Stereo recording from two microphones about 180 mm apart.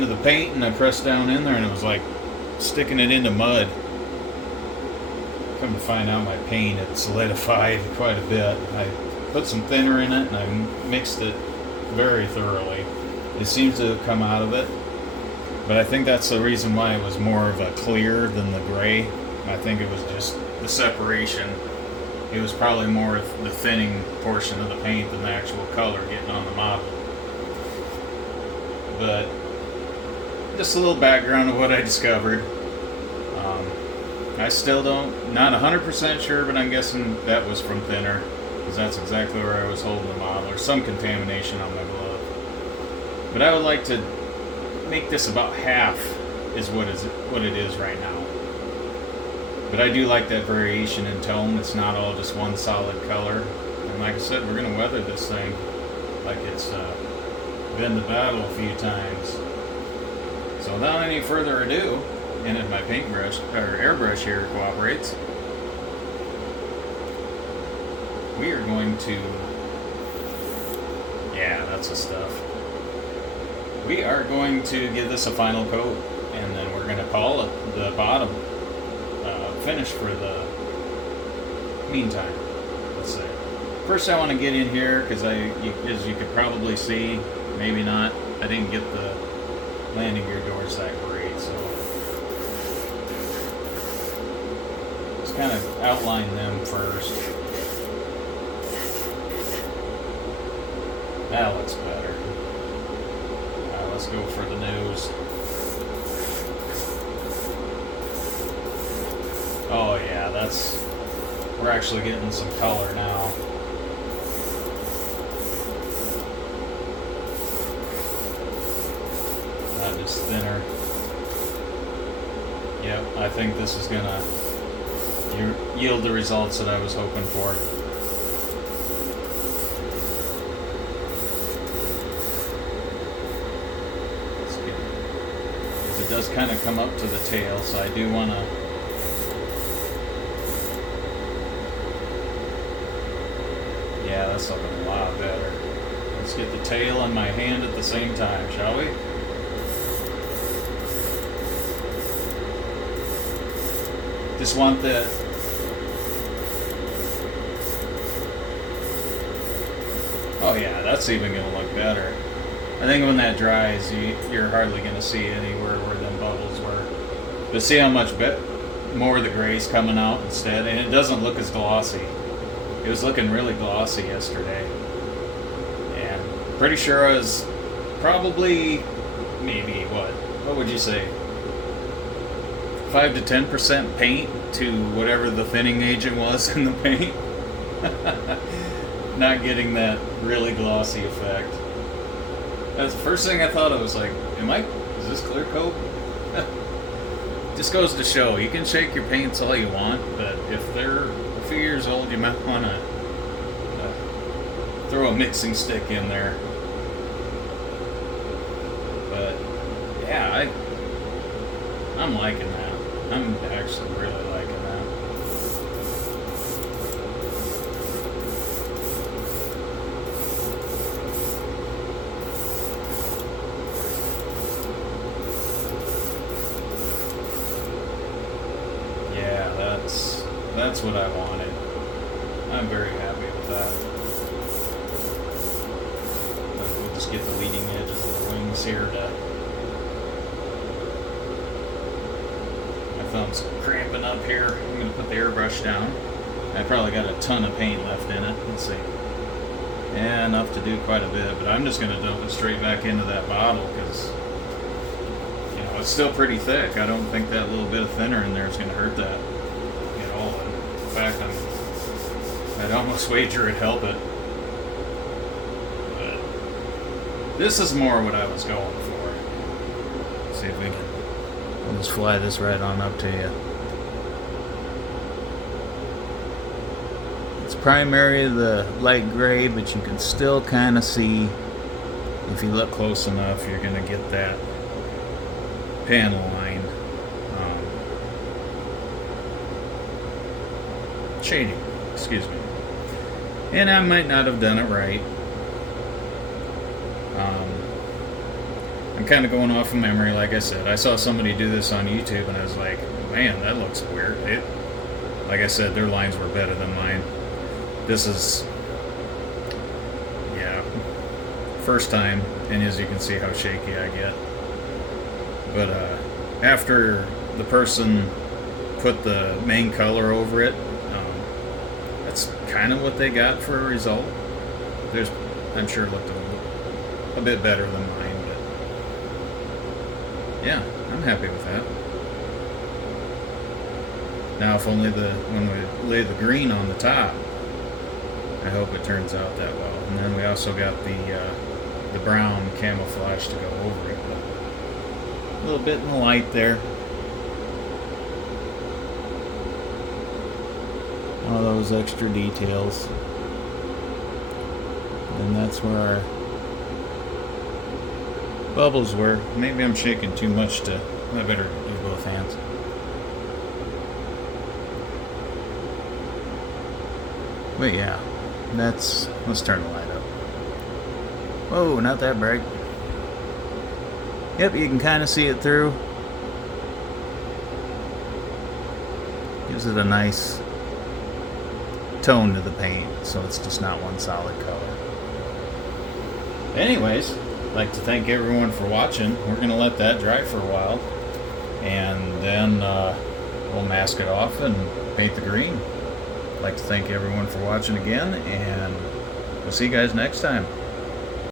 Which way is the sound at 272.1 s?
25° left (ahead or behind).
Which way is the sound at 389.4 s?
40° left (ahead or behind).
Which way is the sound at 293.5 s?
60° left (ahead or behind).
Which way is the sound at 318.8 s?
60° left (ahead or behind).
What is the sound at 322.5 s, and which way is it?
Speech, 65° left (ahead or behind).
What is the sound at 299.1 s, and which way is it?
Speech, 60° left (ahead or behind).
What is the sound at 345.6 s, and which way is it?
Speech, 50° left (ahead or behind).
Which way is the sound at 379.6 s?
15° left (ahead or behind).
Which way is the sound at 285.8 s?
60° left (ahead or behind).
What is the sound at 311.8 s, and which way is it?
Speech, 60° left (ahead or behind).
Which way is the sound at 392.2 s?
30° left (ahead or behind).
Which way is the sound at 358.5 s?
35° left (ahead or behind).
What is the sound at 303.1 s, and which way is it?
A man's voice, 60° left (ahead or behind).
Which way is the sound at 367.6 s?
20° left (ahead or behind).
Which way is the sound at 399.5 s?
15° left (ahead or behind).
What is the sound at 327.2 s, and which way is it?
Speech, 60° left (ahead or behind).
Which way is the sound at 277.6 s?
20° left (ahead or behind).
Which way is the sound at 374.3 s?
15° left (ahead or behind).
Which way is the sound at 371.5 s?
15° left (ahead or behind).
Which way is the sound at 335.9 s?
60° left (ahead or behind).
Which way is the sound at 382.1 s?
15° left (ahead or behind).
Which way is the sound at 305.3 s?
60° left (ahead or behind).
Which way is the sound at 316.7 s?
65° left (ahead or behind).